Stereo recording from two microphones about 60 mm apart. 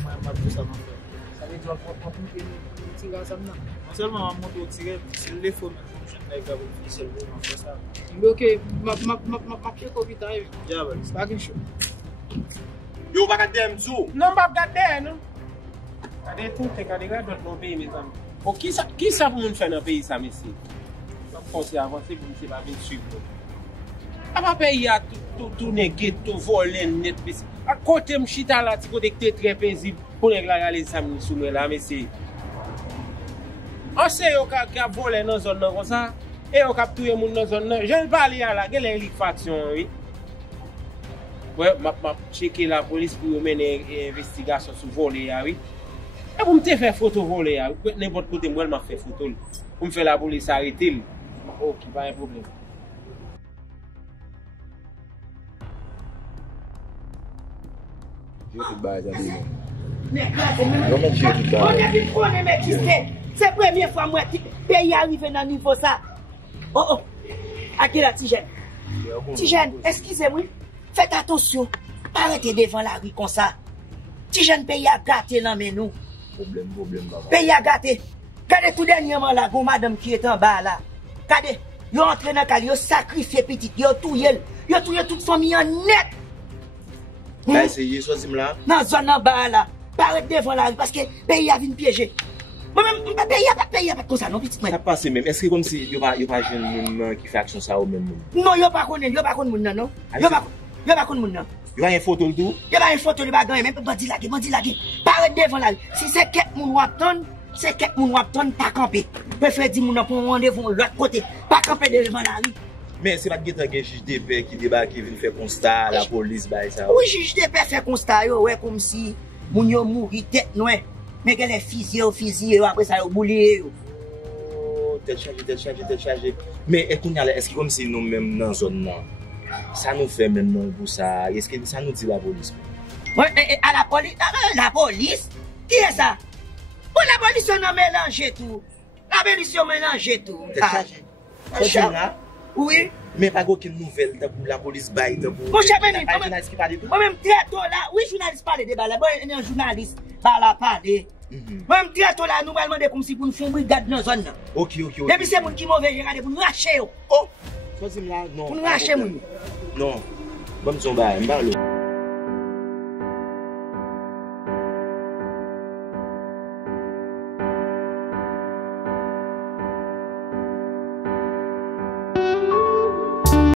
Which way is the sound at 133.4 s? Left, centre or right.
Centre.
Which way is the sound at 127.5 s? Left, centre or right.
Centre.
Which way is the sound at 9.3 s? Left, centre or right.
Centre.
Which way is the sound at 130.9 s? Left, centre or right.
Centre.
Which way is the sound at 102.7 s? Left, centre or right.
Right.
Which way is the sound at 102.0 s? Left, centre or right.
Left.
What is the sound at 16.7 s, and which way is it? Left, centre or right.
A man's voice, left.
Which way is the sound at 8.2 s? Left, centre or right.
Centre.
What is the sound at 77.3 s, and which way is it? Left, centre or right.
A man's voice, right.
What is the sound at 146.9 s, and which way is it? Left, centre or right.
A man's voice, right.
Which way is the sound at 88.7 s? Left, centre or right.
Right.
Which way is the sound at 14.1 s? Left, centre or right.
Right.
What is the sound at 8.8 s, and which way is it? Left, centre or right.
Speech, centre.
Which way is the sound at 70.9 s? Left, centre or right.
Right.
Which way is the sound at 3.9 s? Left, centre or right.
Right.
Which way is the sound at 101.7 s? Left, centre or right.
Centre.